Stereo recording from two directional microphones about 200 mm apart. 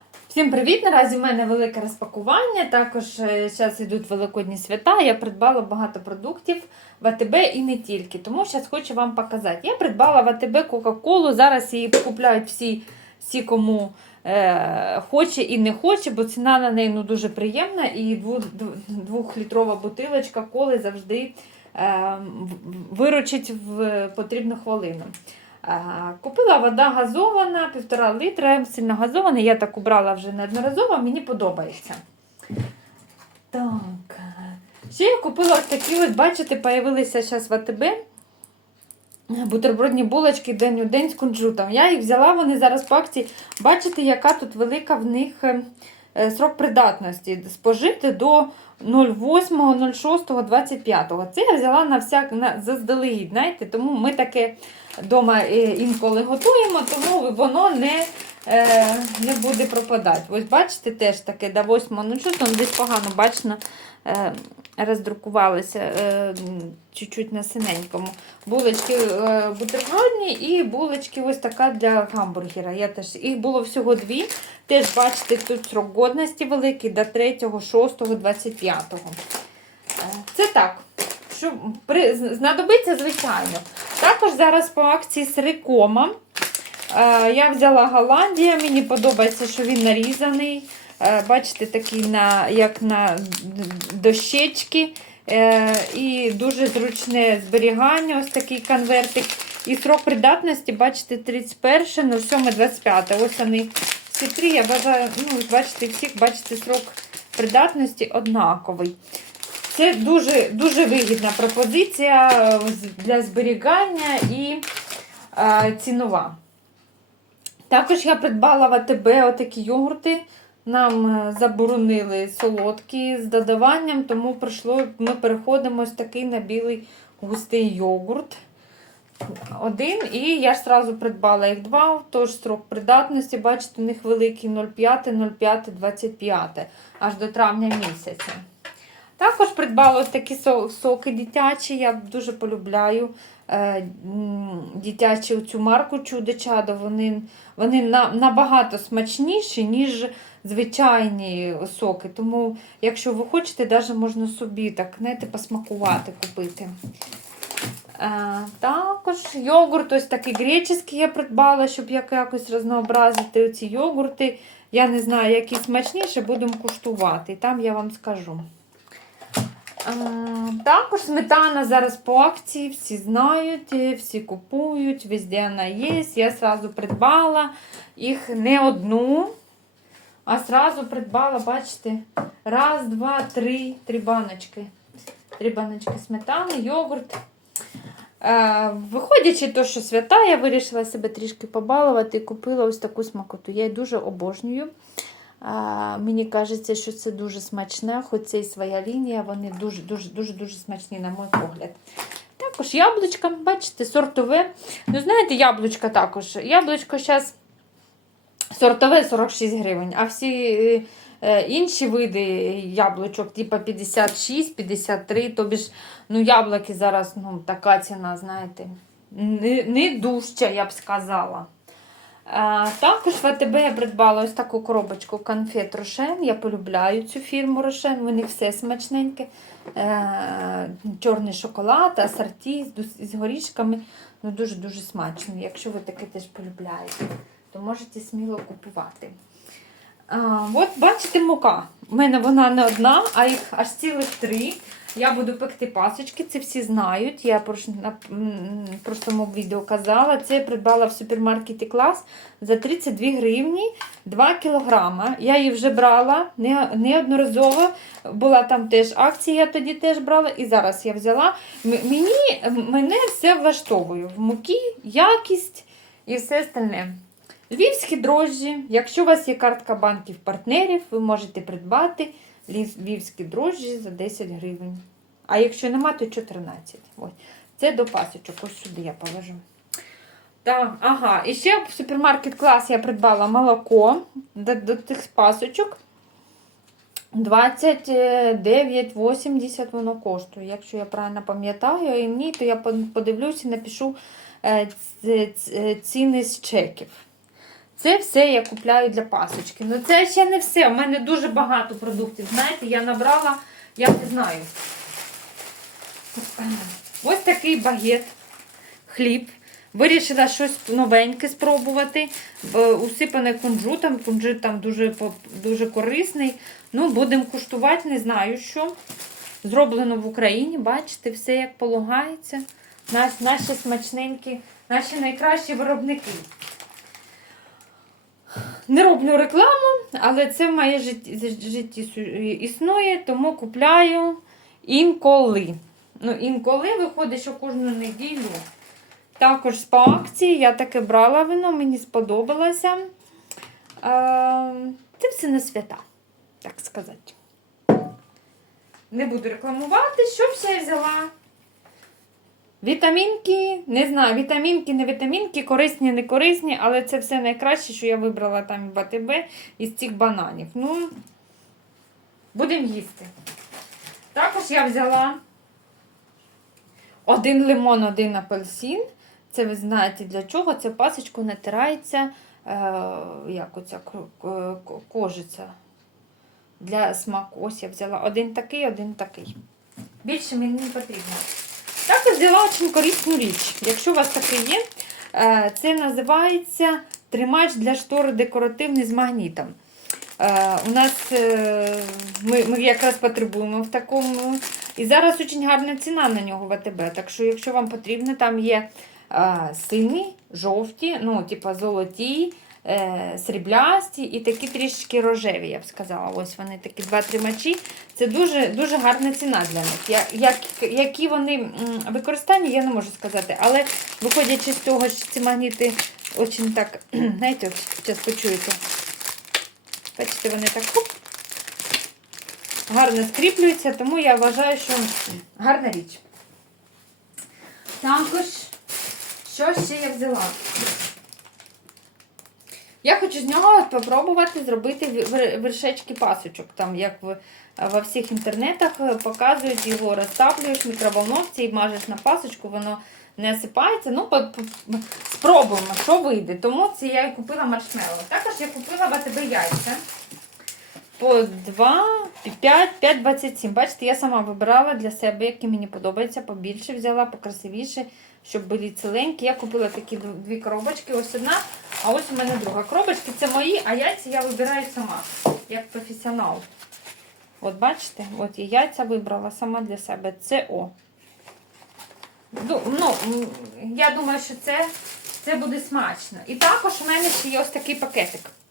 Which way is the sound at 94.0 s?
35° right (ahead or behind).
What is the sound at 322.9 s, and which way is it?
Speech, 30° right (ahead or behind).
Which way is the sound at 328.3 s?
55° right (ahead or behind).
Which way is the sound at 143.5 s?
35° right (ahead or behind).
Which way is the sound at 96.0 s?
40° right (ahead or behind).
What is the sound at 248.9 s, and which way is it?
Speech, 20° right (ahead or behind).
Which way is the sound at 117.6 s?
35° right (ahead or behind).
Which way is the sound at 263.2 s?
40° right (ahead or behind).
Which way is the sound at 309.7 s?
45° right (ahead or behind).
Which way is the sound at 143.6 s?
35° right (ahead or behind).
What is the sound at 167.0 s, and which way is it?
Speech, 40° right (ahead or behind).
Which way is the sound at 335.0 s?
20° right (ahead or behind).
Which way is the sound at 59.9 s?
40° right (ahead or behind).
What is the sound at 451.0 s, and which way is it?
Speech, 40° right (ahead or behind).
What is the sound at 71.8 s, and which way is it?
Speech, 35° right (ahead or behind).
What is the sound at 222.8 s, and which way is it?
Speech, 35° right (ahead or behind).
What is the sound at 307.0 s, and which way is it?
A woman's voice, 45° right (ahead or behind).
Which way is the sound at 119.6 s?
30° right (ahead or behind).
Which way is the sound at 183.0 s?
30° left (ahead or behind).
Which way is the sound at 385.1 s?
40° right (ahead or behind).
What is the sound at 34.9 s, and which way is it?
Speech, 30° right (ahead or behind).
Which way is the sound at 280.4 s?
45° right (ahead or behind).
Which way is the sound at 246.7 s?
30° right (ahead or behind).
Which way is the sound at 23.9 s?
35° right (ahead or behind).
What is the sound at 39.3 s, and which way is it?
Speech, 35° right (ahead or behind).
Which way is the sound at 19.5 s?
35° right (ahead or behind).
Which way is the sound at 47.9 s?
35° right (ahead or behind).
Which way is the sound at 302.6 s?
55° right (ahead or behind).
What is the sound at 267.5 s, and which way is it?
A woman's voice, 40° right (ahead or behind).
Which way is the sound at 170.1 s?
15° right (ahead or behind).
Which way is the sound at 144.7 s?
35° right (ahead or behind).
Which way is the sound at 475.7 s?
60° right (ahead or behind).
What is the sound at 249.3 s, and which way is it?
A woman's voice, 35° right (ahead or behind).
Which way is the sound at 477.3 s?
45° right (ahead or behind).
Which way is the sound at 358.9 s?
40° right (ahead or behind).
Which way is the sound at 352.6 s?
40° right (ahead or behind).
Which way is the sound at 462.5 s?
40° right (ahead or behind).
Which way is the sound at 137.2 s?
25° right (ahead or behind).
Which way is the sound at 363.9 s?
35° right (ahead or behind).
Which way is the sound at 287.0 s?
35° right (ahead or behind).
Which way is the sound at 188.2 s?
35° left (ahead or behind).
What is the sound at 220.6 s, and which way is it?
A woman's voice, 5° right (ahead or behind).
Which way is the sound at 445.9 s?
30° right (ahead or behind).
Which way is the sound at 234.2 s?
20° right (ahead or behind).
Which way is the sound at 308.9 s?
40° right (ahead or behind).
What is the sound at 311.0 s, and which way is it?
Speech, 40° right (ahead or behind).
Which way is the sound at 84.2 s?
35° right (ahead or behind).